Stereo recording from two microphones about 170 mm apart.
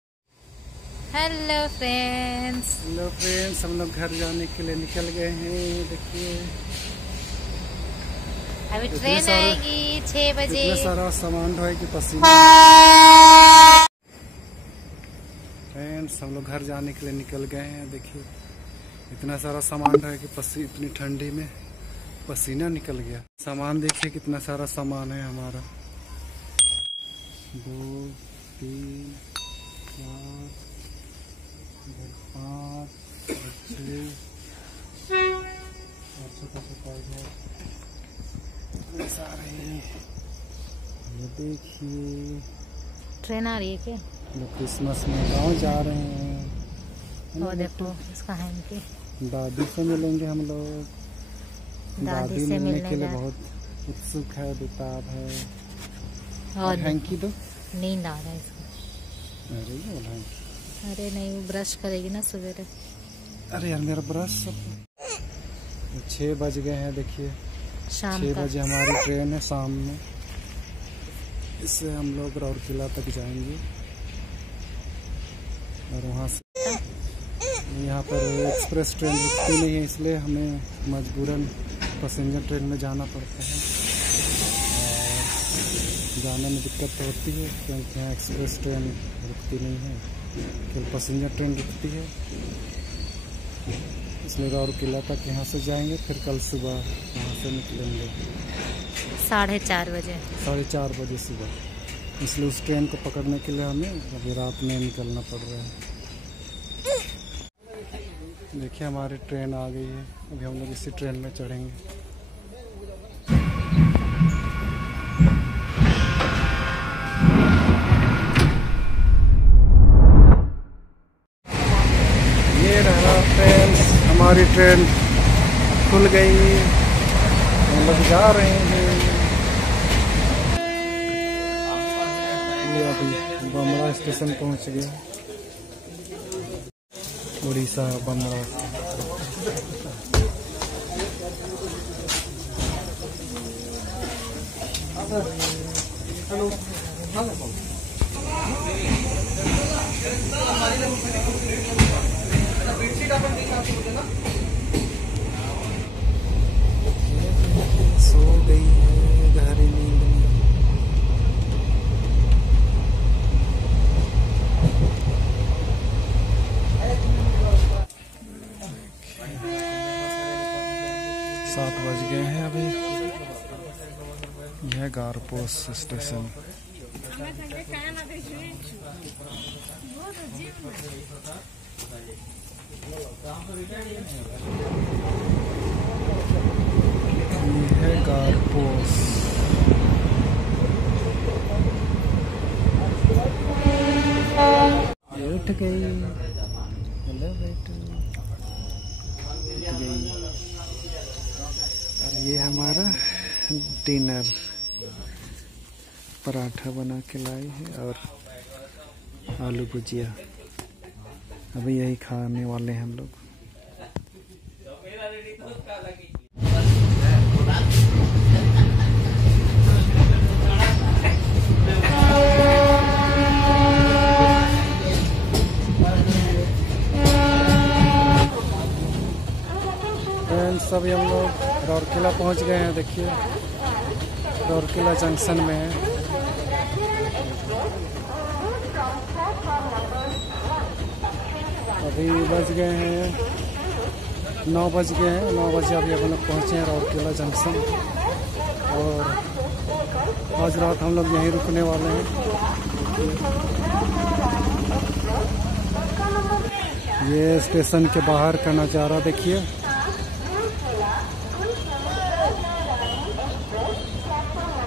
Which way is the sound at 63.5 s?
10° right (ahead or behind).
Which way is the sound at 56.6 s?
10° right (ahead or behind).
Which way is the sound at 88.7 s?
35° right (ahead or behind).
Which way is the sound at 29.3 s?
Centre (ahead or behind).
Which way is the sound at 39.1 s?
10° right (ahead or behind).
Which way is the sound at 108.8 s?
Centre (ahead or behind).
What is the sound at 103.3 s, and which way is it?
Speech, 35° right (ahead or behind).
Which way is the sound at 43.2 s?
20° right (ahead or behind).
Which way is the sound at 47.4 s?
10° right (ahead or behind).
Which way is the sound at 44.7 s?
20° right (ahead or behind).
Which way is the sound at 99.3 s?
Centre (ahead or behind).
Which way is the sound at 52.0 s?
15° right (ahead or behind).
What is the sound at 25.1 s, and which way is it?
Speech, 10° right (ahead or behind).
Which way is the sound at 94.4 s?
35° right (ahead or behind).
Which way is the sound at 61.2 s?
Centre (ahead or behind).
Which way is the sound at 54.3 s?
10° right (ahead or behind).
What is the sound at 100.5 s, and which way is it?
Speech, 35° right (ahead or behind).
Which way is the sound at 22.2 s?
10° right (ahead or behind).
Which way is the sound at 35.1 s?
60° right (ahead or behind).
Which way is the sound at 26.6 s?
Centre (ahead or behind).